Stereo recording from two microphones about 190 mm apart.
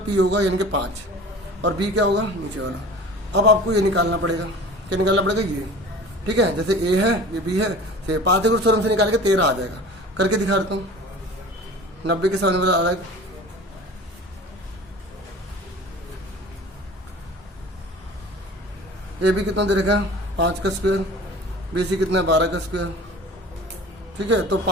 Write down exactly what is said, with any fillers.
P होगा यानी कि पाँच, और बी क्या होगा नीचे वाला। अब आपको ये निकालना पड़ेगा, क्या निकालना पड़ेगा ये, ठीक है। जैसे ए है ये बी है, से पाँच देखो सोलह से निकाल के तेरह आ जाएगा। करके दिखा देता हूँ, नब्बे के सामने वाला अलग, ए बी कितना दे रखा है पाँच का स्क्वायर, बी सी कितना है बारह का स्क्वायर, ठीक है। तो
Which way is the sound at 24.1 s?
70° right (ahead or behind).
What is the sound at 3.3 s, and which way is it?
A man's voice, 65° right (ahead or behind).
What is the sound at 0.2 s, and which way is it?
Speech, 70° right (ahead or behind).